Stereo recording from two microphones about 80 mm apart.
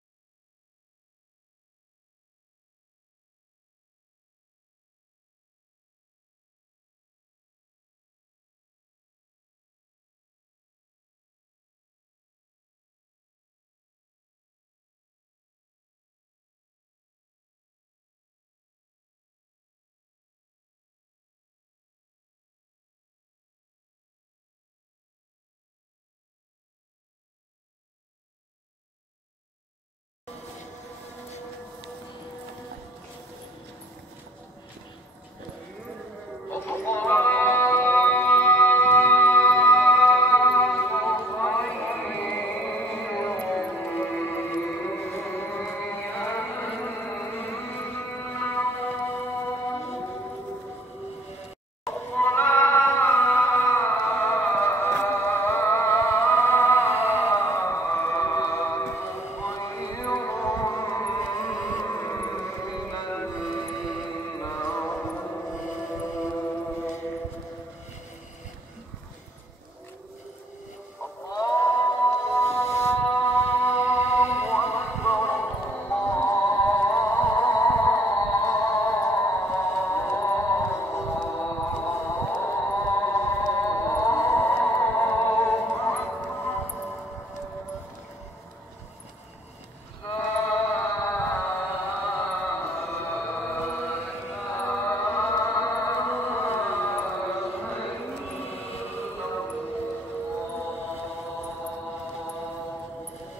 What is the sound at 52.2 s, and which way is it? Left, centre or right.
Music, left.